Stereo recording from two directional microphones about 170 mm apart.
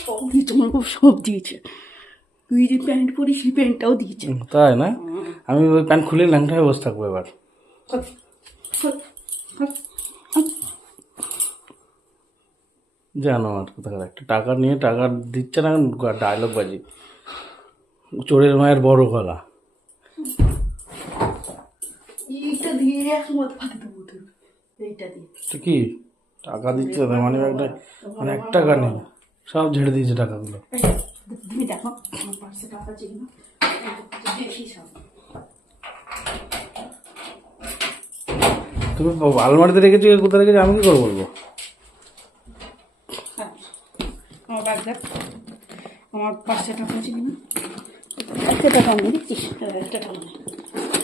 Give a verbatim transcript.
সব দিয়েছে, মনে করো সব দিয়েছে। তুই যে প্যান্ট পরি সেই প্যান্টটাও দিয়েছে। তাই না? আমি ওই প্যান্ট খুলে ল্যাংটা হয়ে বসে থাকবো এবার। জানো আর কোথায় একটা টাকা নিয়ে টাকা দিচ্ছে না, ডায়লগ বাজি, চোরের মায়ের বড় গলা। এইটা দিয়ে একমত ফাঁকি দেবো, এইটা দিয়ে তো কি টাকা দিচ্ছে না মানে একটা মানে এক টাকা নেই, সব ঝেড়ে দিয়েছে টাকাগুলো। দেখো আমার পার্সে টাকা ছিল না, দেখি সব। তুমি আলমারিতে রেখেছো, কোথায় রেখেছো আমি কি করে বলবো? আমার ব্যাগ দেখ, আমার পার্সে টাকা ছিল না, একটা টাকা আমি দেখছিস, একটা টাকা নেই।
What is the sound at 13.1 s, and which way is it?
Speech, 5° right (ahead or behind).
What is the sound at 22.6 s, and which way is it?
Music, 10° left (ahead or behind).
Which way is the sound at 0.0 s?
20° left (ahead or behind).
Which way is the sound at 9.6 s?
55° right (ahead or behind).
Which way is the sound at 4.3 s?
5° right (ahead or behind).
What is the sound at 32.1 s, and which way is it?
Speech, centre (ahead or behind).